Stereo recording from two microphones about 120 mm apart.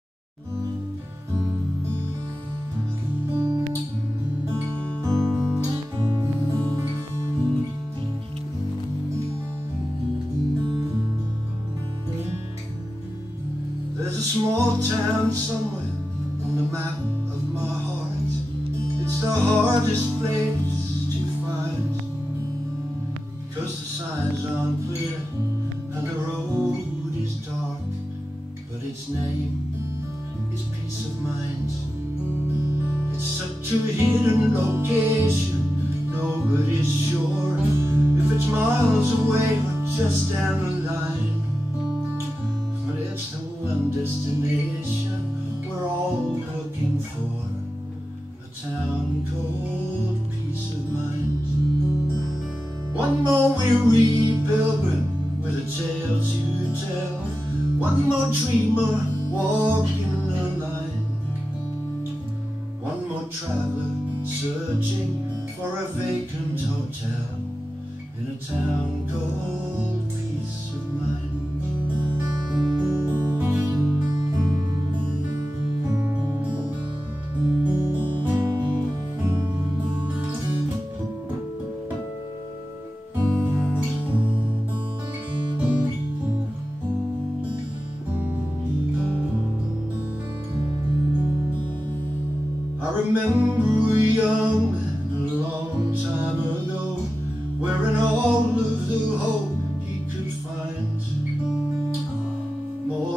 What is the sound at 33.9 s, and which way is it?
Music, 20° right (ahead or behind).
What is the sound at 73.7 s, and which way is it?
Music, 35° right (ahead or behind).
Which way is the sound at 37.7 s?
20° right (ahead or behind).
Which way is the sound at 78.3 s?
40° right (ahead or behind).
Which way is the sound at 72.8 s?
20° right (ahead or behind).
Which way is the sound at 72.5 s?
35° right (ahead or behind).